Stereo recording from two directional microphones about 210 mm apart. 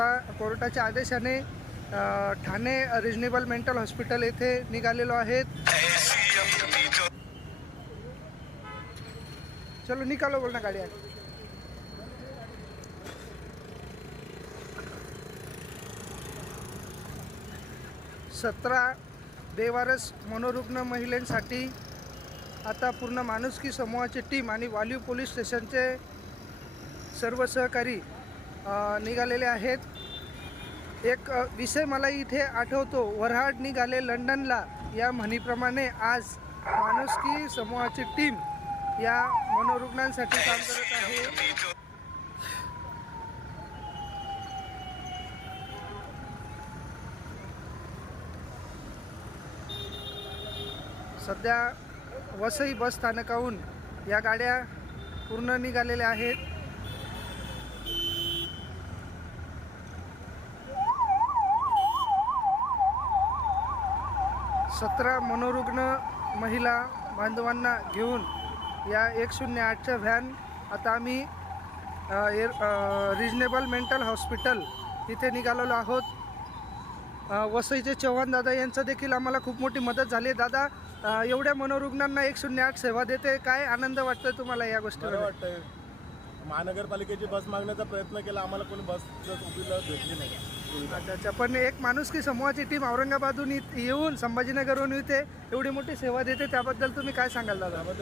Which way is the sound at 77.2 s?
20° right (ahead or behind).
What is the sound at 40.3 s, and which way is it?
Speech, 45° left (ahead or behind).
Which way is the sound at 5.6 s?
45° left (ahead or behind).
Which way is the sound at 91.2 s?
10° right (ahead or behind).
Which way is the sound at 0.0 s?
5° right (ahead or behind).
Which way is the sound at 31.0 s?
5° right (ahead or behind).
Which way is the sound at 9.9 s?
10° right (ahead or behind).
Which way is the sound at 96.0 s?
10° left (ahead or behind).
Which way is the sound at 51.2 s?
5° right (ahead or behind).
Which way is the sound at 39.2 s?
5° right (ahead or behind).